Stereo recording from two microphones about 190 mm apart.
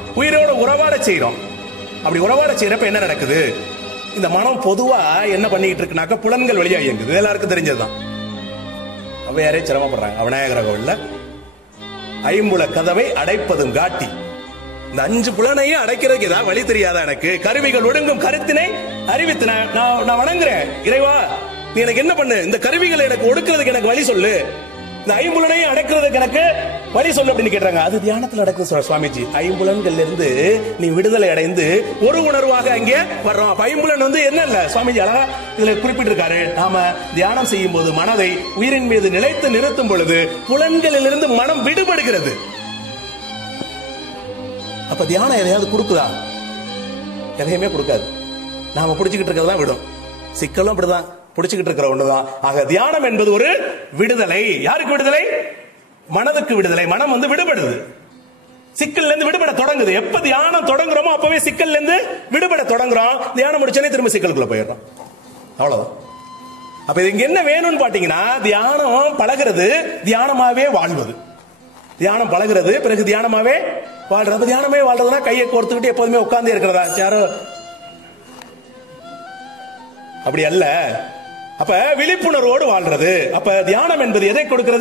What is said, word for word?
உயிரோட உறவாட செய்யறோம். அப்படி உறவாட செய்யறப்ப என்ன நடக்குது? இந்த மனம் பொதுவா என்ன பண்ணிட்டு இருக்குனாக்க புலன்கள் வழியா இயங்குது. எல்லாருக்கும் தெரிஞ்சதுதான். அவையாரே சிரமப்படுறாங்க. விநாயகர் கோவில்ல ஐம்புல கதவை அடைப்பதும் காட்டி, இந்த அஞ்சு புலனையும் அடைக்கிறதுக்கு ஏதாவது வழி தெரியாதா எனக்கு? கருவிகள் ஒடுங்கும் கருத்தினை அறிவித்து நான் வணங்குறேன். இறைவா, நீ எனக்கு என்ன பண்ணு, இந்த கருவிகளை எனக்கு ஒடுக்கிறதுக்கு எனக்கு வழி சொல்லு, இந்த ஐம்புலனையும் அடைக்கிறதுக்கு எனக்கு வழி சொல்லு அப்படின்னு கேட்டாங்க. அது தியானத்தில் நடக்குது சுவாமிஜி. ஐம்புலன்கள்ல இருந்து நீ விடுதலை அடைந்து ஒரு உணர்வாக அங்கே வர்றோம். ஐம்புலன் வந்து என்ன இல்ல சுவாமிஜி அழகா இதுல குறிப்பிட்டிருக்காரு. நாம தியானம் செய்யும் போது மனதை உயிரின் மீது நிலைத்து நிறுத்தும் பொழுது புலன்களில் இருந்து மனம் விடுபடுகிறது. அப்ப தியானம் எதையாவது கொடுக்குதா? எதையுமே கொடுக்காது. நாம பிடிச்சுக்கிட்டு இருக்கிறதா விடும். சிக்கலும் அப்படிதான், பிடிச்சுக்கிட்டு இருக்கிற ஒண்ணுதான். ஆக தியானம் என்பது ஒரு விடுதலை. யாருக்கு விடுதலை? மனதுக்கு விடுதலை. மனம் வந்து விடுபடுது, சிக்கல்ல இருந்து விடுபட தொடங்குது. எப்ப தியானம் தொடங்குறோமோ அப்பவே சிக்கல்ல இருந்து விடுபட தொடங்குறோம். தியானம் முடிச்சோடனே திரும்ப சிக்கலுக்குள்ள போயிடுறோம். அவ்வளவுதான். அப்ப இங்க என்ன வேணும்னு பாத்தீங்கன்னா, தியானம் பழகிறது, தியானமாவே வாழ்வது. தியானம் பழகிறது, பிறகு தியானமாவே வாழ்றது. தியானமே வாழ்றதுன்னா கையை கோர்த்துக்கிட்டு எப்போதுமே உட்கார்ந்து இருக்கிறதா? யாரோ அப்படி அல்ல. அப்ப விழிப்புணர்வோடு வாழ்றது. அப்ப தியானம் என்பது எதை கொடுக்கிறது?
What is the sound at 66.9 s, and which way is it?
A man's voice, 60° right (ahead or behind).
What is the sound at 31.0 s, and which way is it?
Speech, 50° right (ahead or behind).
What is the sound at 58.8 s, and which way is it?
A man's voice, 45° right (ahead or behind).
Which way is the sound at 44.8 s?
55° right (ahead or behind).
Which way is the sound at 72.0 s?
45° right (ahead or behind).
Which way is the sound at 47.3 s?
50° right (ahead or behind).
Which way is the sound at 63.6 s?
50° right (ahead or behind).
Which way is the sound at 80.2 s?
50° right (ahead or behind).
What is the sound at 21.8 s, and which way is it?
A man's voice, 60° right (ahead or behind).